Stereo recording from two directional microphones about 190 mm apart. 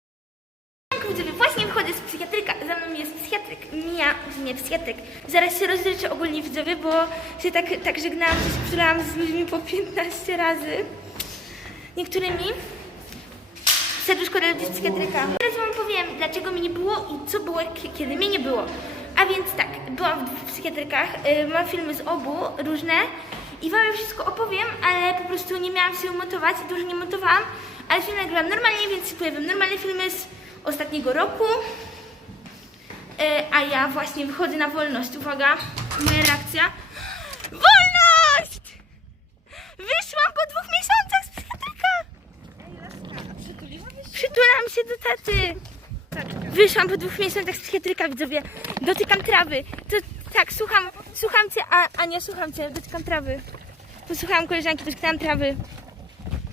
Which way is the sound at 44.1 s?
5° left (ahead or behind).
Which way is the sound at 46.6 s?
Centre (ahead or behind).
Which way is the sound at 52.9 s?
10° left (ahead or behind).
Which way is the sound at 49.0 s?
10° left (ahead or behind).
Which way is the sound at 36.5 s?
Centre (ahead or behind).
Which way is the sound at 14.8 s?
15° left (ahead or behind).